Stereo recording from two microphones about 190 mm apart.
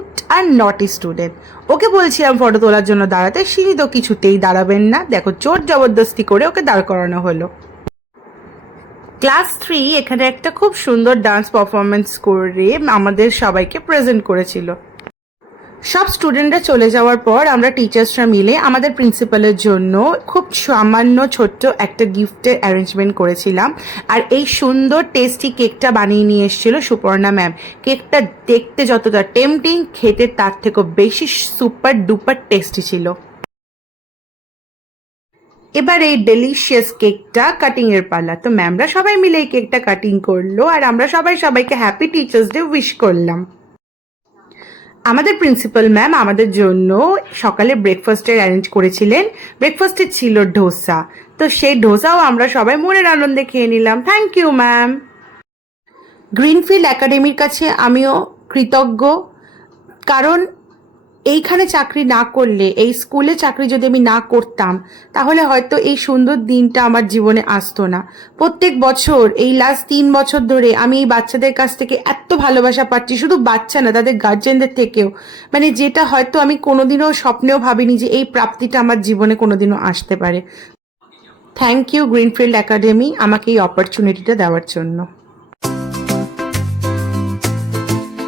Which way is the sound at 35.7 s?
15° right (ahead or behind).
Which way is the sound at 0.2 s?
15° right (ahead or behind).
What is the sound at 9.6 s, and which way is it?
A woman's voice, 10° right (ahead or behind).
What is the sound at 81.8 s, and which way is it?
A woman's voice, 20° right (ahead or behind).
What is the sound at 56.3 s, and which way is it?
A woman's voice, 20° right (ahead or behind).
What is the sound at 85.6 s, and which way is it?
Music, centre (ahead or behind).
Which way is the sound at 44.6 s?
15° right (ahead or behind).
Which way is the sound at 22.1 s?
15° right (ahead or behind).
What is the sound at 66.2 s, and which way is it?
A woman's voice, 20° right (ahead or behind).